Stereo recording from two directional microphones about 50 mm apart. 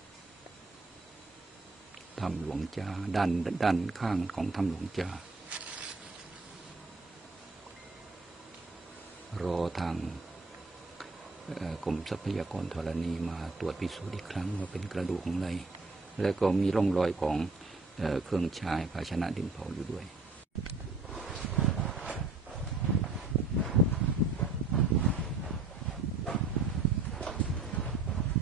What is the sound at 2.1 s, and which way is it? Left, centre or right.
Speech, centre.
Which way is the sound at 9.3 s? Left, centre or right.
Centre.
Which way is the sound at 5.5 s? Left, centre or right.
Right.